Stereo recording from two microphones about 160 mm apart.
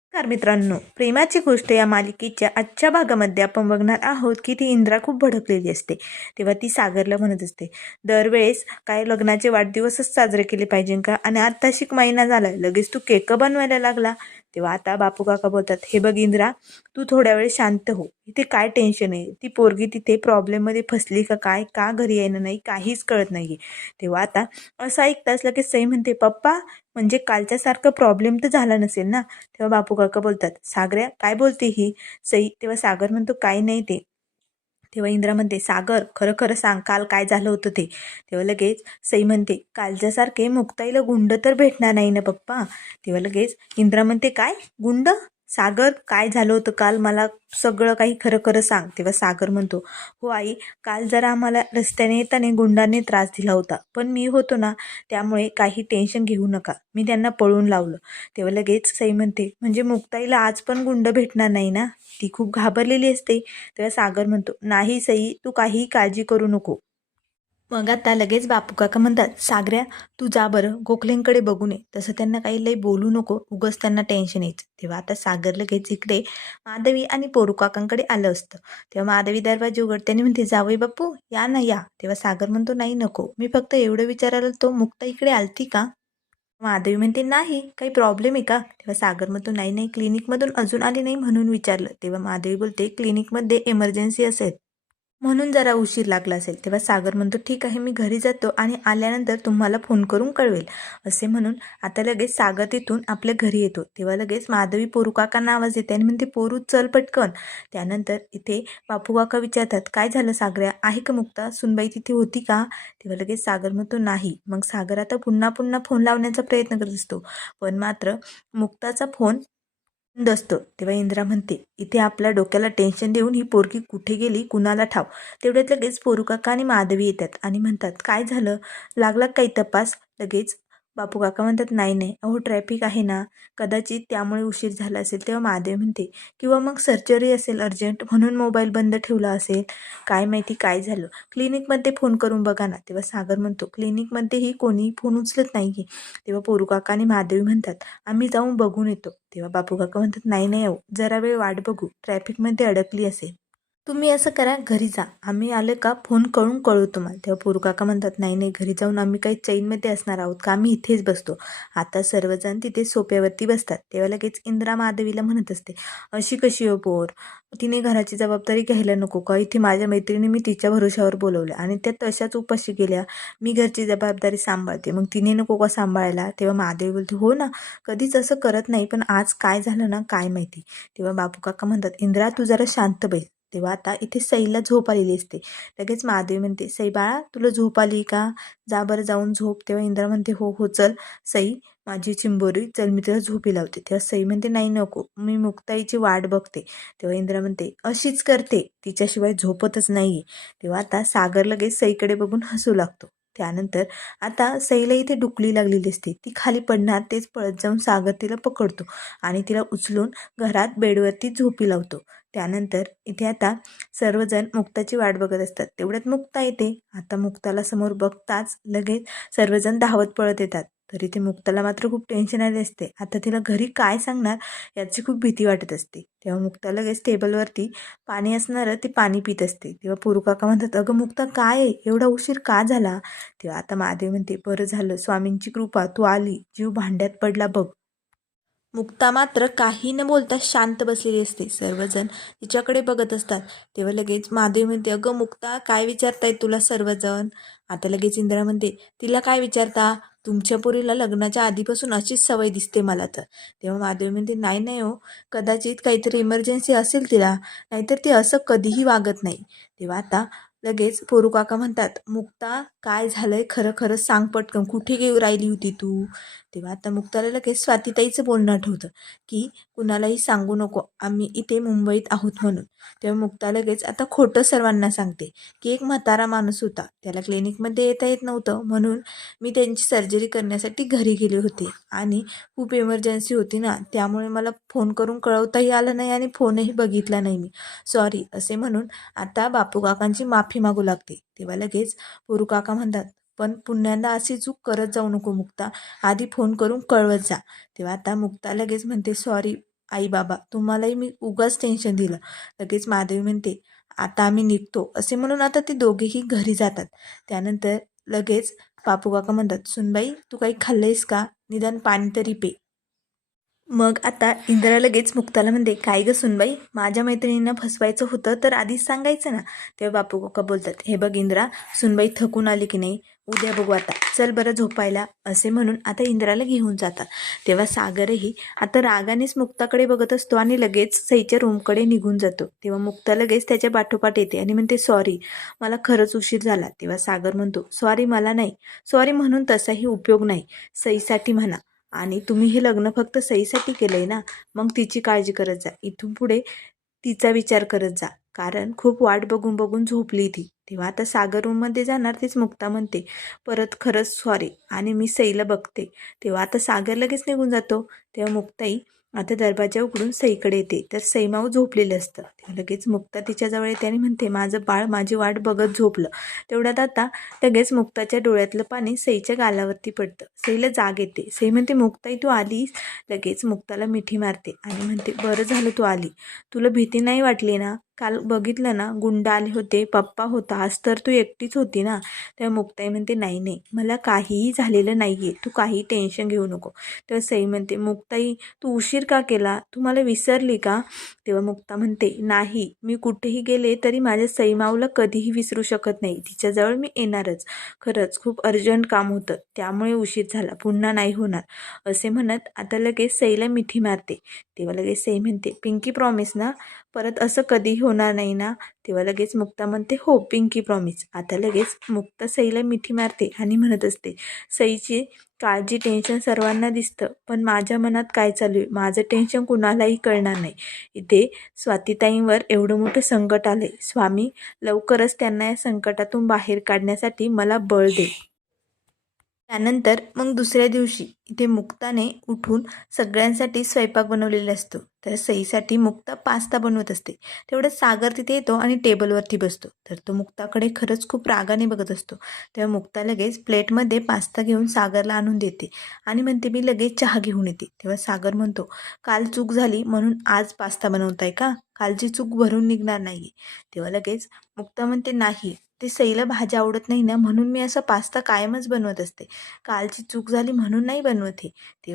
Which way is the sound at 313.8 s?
25° left (ahead or behind).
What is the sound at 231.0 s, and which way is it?
Speech, 20° left (ahead or behind).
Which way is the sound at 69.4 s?
25° left (ahead or behind).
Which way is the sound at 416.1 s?
15° left (ahead or behind).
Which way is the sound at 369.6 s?
15° left (ahead or behind).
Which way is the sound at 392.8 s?
15° left (ahead or behind).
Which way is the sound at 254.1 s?
30° left (ahead or behind).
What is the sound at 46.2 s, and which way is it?
A woman's voice, 15° left (ahead or behind).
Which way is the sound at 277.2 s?
25° left (ahead or behind).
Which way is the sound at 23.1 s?
15° left (ahead or behind).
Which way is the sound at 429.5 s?
20° left (ahead or behind).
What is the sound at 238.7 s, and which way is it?
Speech, 25° left (ahead or behind).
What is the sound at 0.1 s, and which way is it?
Speech, 15° left (ahead or behind).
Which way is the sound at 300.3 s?
25° left (ahead or behind).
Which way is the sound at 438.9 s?
25° left (ahead or behind).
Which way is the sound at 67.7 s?
25° left (ahead or behind).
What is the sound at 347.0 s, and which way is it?
Speech, 15° left (ahead or behind).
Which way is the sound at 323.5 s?
25° left (ahead or behind).